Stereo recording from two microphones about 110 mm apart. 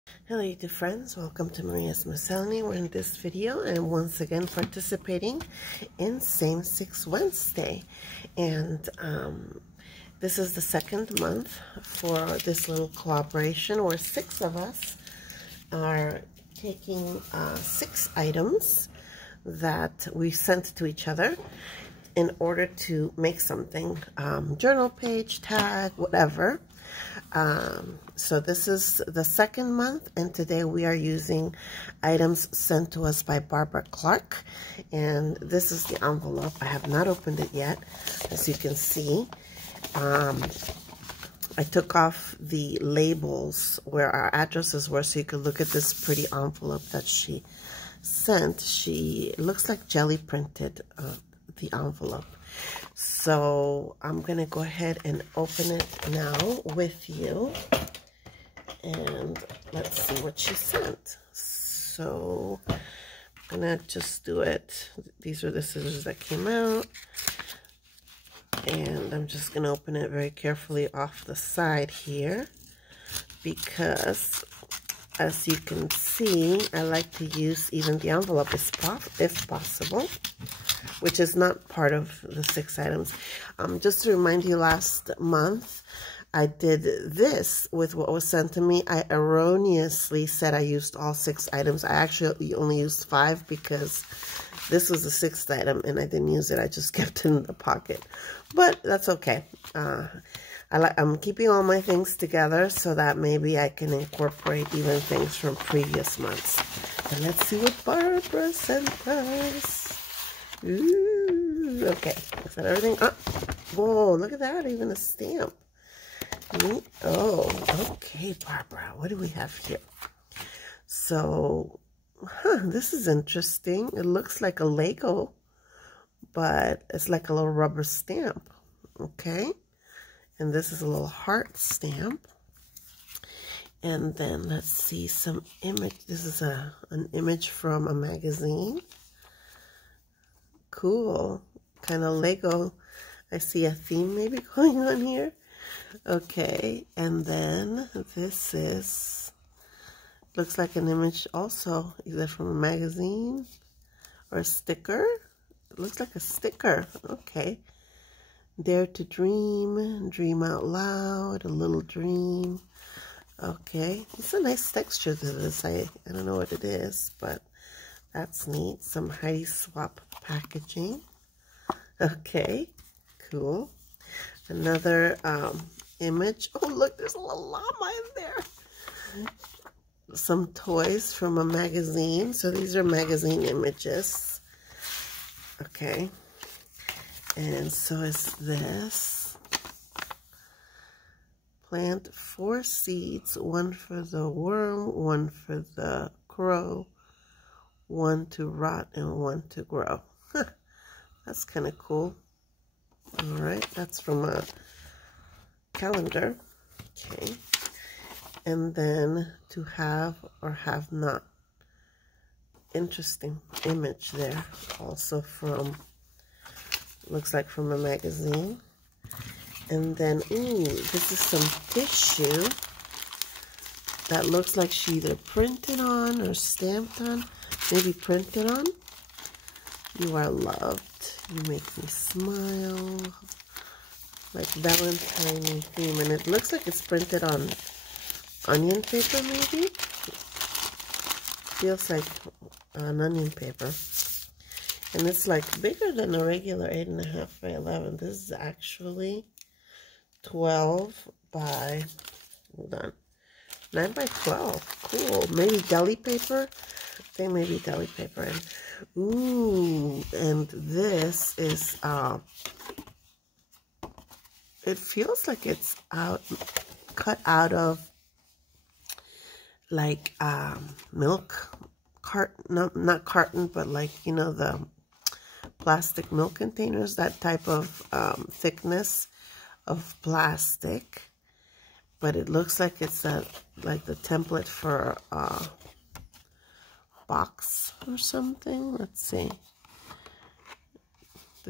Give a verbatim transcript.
Hello YouTube friends, welcome to Maria's Miscellany. We're in this video and once again participating in Same-Sex Wednesday, and um, this is the second month for this little collaboration where six of us are taking uh, six items that we sent to each other in order to make something, um, journal page, tag, whatever. Um, so this is the second month, and today we are using items sent to us by Barbara Clark, and this is the envelope. I have not opened it yet, as you can see. Um, I took off the labels where our addresses were so you could look at this pretty envelope that she sent. She it looks like jelly printed uh, the envelope. So I'm going to go ahead and open it now with you. And let's see what she sent. So I'm going to just do it. These are the scissors that came out. And I'm just going to open it very carefully off the side here. Because as you can see, I like to use even the envelope if possible, which is not part of the six items. Um, just to remind you, last month I did this with what was sent to me. I erroneously said I used all six items. I actually only used five because this was the sixth item and I didn't use it. I just kept it in the pocket. But that's okay. Uh, I like, I'm keeping all my things together so that maybe I can incorporate even things from previous months. And let's see what Barbara sent us. Ooh, okay, is that everything? Oh, whoa, look at that, even a stamp. Oh, okay, Barbara, what do we have here? So, huh, this is interesting. It looks like a Lego, but it's like a little rubber stamp, okay? And this is a little heart stamp. And then let's see some image. This is a an image from a magazine. Cool, kind of Lego. I see a theme maybe going on here. Okay, and then this is, looks like an image also, either from a magazine or a sticker. It looks like a sticker. Okay. Dare to dream, dream out loud, a little dream. Okay, it's a nice texture to this. I, I don't know what it is, but that's neat. Some Heidi Swapp packaging. Okay, cool. Another um, image. Oh, look, there's a little llama in there. Some toys from a magazine. So these are magazine images. Okay. And so is this. Plant four seeds. One for the worm, one for the crow, one to rot and one to grow. Huh. That's kind of cool. All right, that's from a calendar. Okay, and then to have or have not. Interesting image there. Also from, looks like from a magazine. And then, ooh, this is some tissue that looks like she either printed on or stamped on. Maybe printed on. You are loved. You make me smile. Like Valentine theme. And it looks like it's printed on onion paper, maybe? Feels like an onion paper. And it's like bigger than a regular eight and a half by eleven. This is actually twelve by, hold on, nine by twelve. Cool. Maybe deli paper. I think maybe deli paper. And ooh, and this is, uh, it feels like it's out, cut out of like um, milk carton, no, not carton, but like, you know, the plastic milk containers, that type of um, thickness of plastic. But it looks like it's a, like the template for a box or something. Let's see.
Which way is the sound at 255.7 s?
30° left (ahead or behind).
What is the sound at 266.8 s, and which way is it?
Speech, 25° left (ahead or behind).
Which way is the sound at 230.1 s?
40° left (ahead or behind).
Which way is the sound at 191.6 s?
35° left (ahead or behind).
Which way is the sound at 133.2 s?
40° left (ahead or behind).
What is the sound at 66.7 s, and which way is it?
Speech, 15° right (ahead or behind).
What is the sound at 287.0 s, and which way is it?
Speech, 35° left (ahead or behind).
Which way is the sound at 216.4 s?
10° left (ahead or behind).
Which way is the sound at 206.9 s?
35° left (ahead or behind).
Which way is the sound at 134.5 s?
45° left (ahead or behind).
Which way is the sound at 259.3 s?
45° left (ahead or behind).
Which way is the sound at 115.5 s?
35° left (ahead or behind).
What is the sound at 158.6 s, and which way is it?
Speech, 40° left (ahead or behind).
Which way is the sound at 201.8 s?
30° left (ahead or behind).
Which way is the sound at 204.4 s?
25° left (ahead or behind).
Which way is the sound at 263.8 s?
35° left (ahead or behind).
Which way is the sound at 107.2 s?
35° left (ahead or behind).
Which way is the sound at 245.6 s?
50° left (ahead or behind).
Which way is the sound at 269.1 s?
35° left (ahead or behind).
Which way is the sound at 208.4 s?
35° left (ahead or behind).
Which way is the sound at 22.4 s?
25° left (ahead or behind).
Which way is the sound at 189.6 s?
20° left (ahead or behind).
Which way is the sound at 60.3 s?
35° left (ahead or behind).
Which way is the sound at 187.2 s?
30° left (ahead or behind).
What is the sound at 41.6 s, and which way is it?
Speech, 25° left (ahead or behind).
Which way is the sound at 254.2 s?
30° left (ahead or behind).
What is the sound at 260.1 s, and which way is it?
Speech, 35° left (ahead or behind).